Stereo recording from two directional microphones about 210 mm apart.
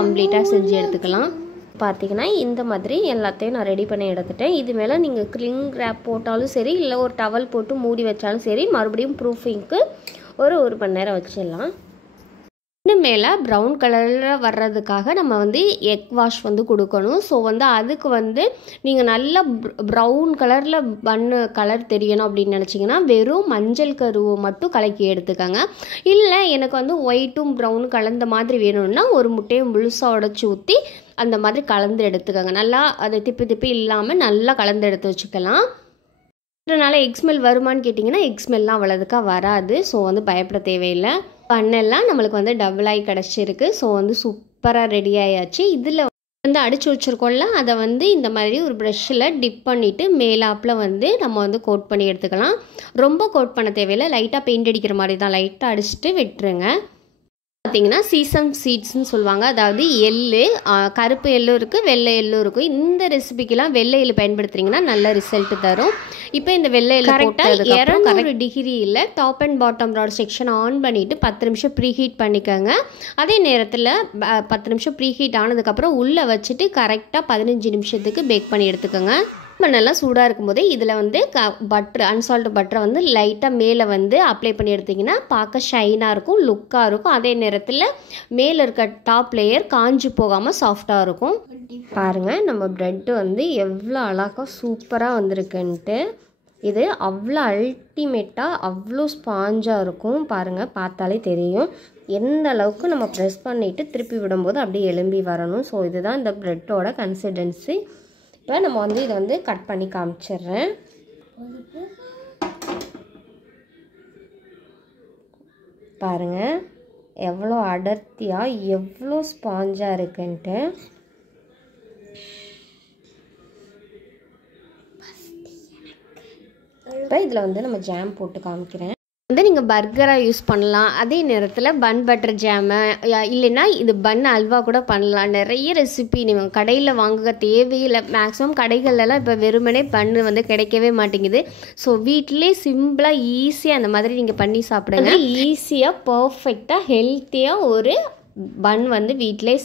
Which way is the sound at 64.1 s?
40° left (ahead or behind).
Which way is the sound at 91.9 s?
5° right (ahead or behind).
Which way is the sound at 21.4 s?
35° left (ahead or behind).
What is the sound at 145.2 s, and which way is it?
A woman's voice, 30° left (ahead or behind).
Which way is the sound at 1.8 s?
Centre (ahead or behind).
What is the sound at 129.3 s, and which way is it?
Speech, 40° left (ahead or behind).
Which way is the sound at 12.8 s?
35° left (ahead or behind).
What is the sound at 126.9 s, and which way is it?
A woman's voice, 15° right (ahead or behind).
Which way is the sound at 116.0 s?
10° right (ahead or behind).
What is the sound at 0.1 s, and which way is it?
Speech, 30° left (ahead or behind).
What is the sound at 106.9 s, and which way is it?
A woman's voice, 10° right (ahead or behind).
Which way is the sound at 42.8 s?
30° left (ahead or behind).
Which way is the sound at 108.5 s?
25° right (ahead or behind).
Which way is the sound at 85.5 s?
35° left (ahead or behind).